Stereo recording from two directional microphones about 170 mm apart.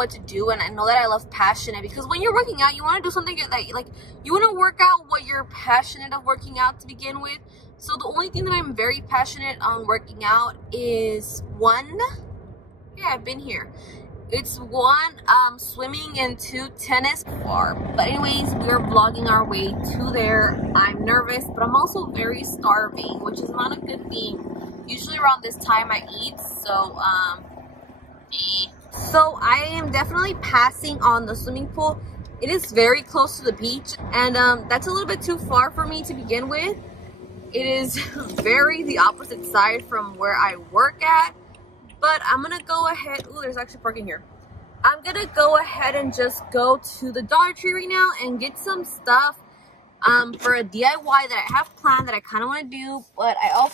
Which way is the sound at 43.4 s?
10° left (ahead or behind).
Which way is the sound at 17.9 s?
30° left (ahead or behind).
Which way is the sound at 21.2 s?
35° left (ahead or behind).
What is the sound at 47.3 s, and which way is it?
Speech, 10° left (ahead or behind).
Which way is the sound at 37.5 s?
Centre (ahead or behind).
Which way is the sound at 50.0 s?
Centre (ahead or behind).